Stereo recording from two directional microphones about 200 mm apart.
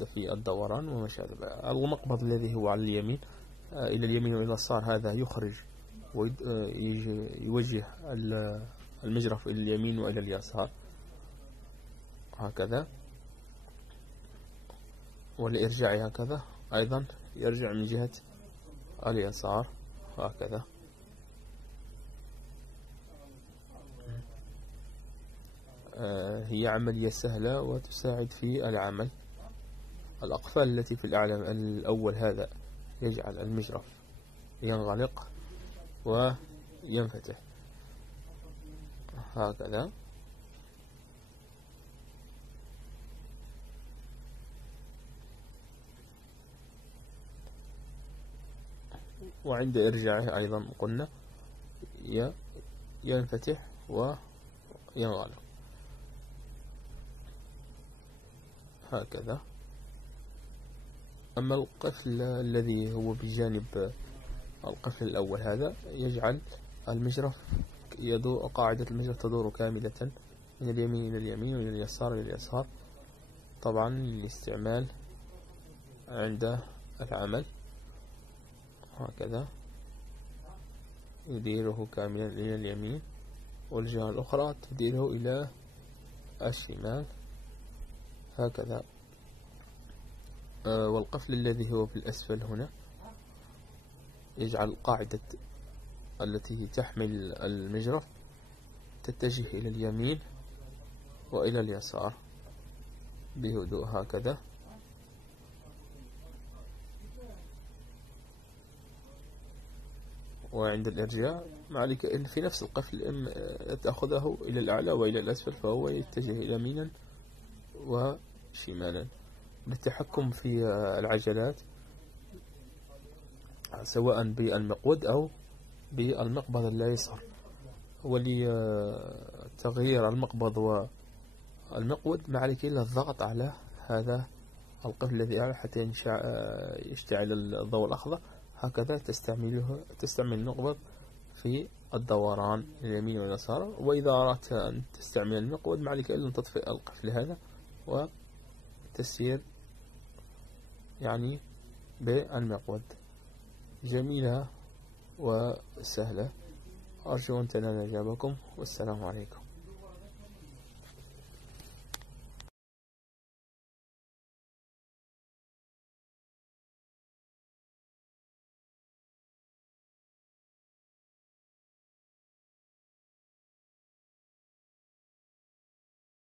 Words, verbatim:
في الدوران وما شابه. المقبض الذي هو على اليمين إلى اليمين وإلى اليسار هذا يخرج ويوجه المجرف إلى اليمين وإلى اليسار هكذا، والإرجاع هكذا أيضا يرجع من جهة اليسار هكذا. هي عملية سهلة وتساعد في العمل. الأقفال التي في الأعلى الأول هذا يجعل المجرف ينغلق وينفتح هكذا. وعند إرجاعه أيضا قلنا ينفتح وينغلق هكذا. أما القفل الذي هو بجانب القفل الأول هذا يجعل المجرف يدور، قاعدة المجرف تدور كاملة من اليمين إلى اليمين ومن اليسار إلى اليسار، طبعا للاستعمال عند العمل هكذا. يديره كاملا إلى اليمين والجهة الأخرى تديره إلى الشمال هكذا. والقفل الذي هو في الأسفل هنا يجعل قاعدة التي تحمل المجرف تتجه إلى اليمين وإلى اليسار بهدوء هكذا. وعند الإرجاع معك في نفس القفل إما تأخذه إلى الأعلى وإلى الأسفل، فهو يتجه يمينا وشمالا. للتحكم في العجلات سواء بالمقود أو بالمقبض الأيسر، ولتغيير المقبض والمقود ما عليك إلا الضغط على هذا القفل الذي أعلى حتى يشتعل الضوء الأخضر هكذا. تستعمله تستعمل المقبض في الدوران اليمين واليسار. وإذا أردت أن تستعمل المقود ما عليك إلا أن تطفئ القفل هذا وتسير يعني بالمقود. جميلة وسهلة. أرجو أن تنال إعجابكم، والسلام عليكم.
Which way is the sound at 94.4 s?
20° left (ahead or behind).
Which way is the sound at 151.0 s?
20° left (ahead or behind).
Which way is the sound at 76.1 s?
20° left (ahead or behind).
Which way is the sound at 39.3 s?
15° left (ahead or behind).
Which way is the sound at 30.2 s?
20° left (ahead or behind).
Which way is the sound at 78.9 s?
20° left (ahead or behind).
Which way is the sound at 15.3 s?
15° left (ahead or behind).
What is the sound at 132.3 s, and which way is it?
A man's voice, 15° left (ahead or behind).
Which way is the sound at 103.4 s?
15° left (ahead or behind).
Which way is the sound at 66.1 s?
20° left (ahead or behind).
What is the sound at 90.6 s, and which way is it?
A man's voice, 20° left (ahead or behind).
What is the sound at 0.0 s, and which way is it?
Speech, 20° left (ahead or behind).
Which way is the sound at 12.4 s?
20° left (ahead or behind).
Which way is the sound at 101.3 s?
20° left (ahead or behind).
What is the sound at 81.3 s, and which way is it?
Speech, 20° left (ahead or behind).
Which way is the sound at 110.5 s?
15° left (ahead or behind).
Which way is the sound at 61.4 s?
20° left (ahead or behind).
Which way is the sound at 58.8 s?
20° left (ahead or behind).